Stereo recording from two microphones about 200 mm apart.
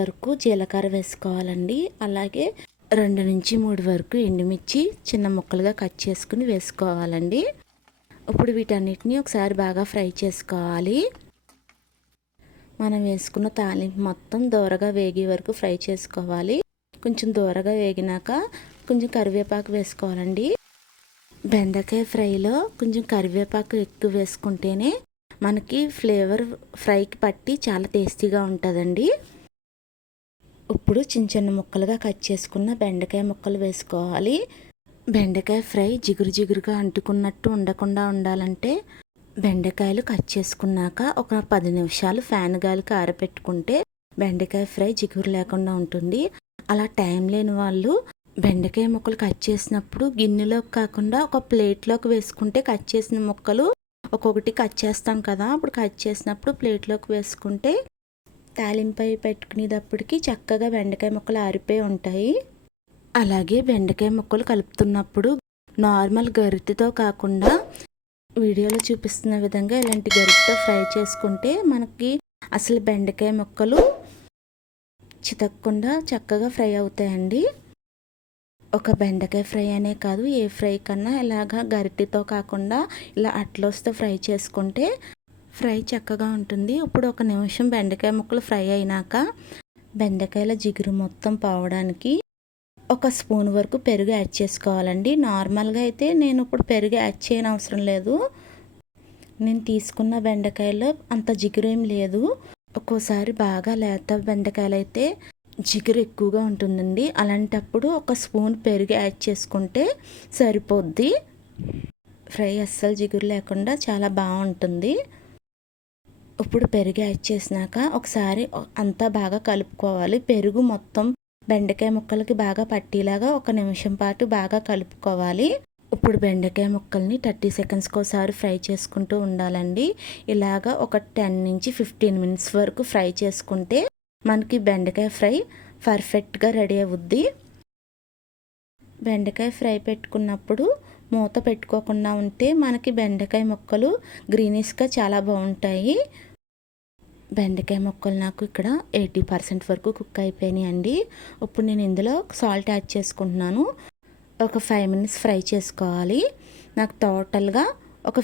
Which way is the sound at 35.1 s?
50° left (ahead or behind).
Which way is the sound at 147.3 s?
40° left (ahead or behind).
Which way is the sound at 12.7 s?
40° left (ahead or behind).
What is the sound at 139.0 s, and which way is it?
A woman's voice, 40° left (ahead or behind).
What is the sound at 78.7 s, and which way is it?
Speech, 45° left (ahead or behind).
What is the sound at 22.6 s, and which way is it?
A woman's voice, 45° left (ahead or behind).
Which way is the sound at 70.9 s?
45° left (ahead or behind).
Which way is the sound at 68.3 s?
45° left (ahead or behind).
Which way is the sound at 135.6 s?
45° left (ahead or behind).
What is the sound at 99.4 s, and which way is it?
Speech, 40° left (ahead or behind).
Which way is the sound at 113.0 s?
40° left (ahead or behind).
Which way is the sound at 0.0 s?
40° left (ahead or behind).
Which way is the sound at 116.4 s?
40° left (ahead or behind).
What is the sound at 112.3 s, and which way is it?
Speech, 40° left (ahead or behind).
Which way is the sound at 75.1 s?
45° left (ahead or behind).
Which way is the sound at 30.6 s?
40° left (ahead or behind).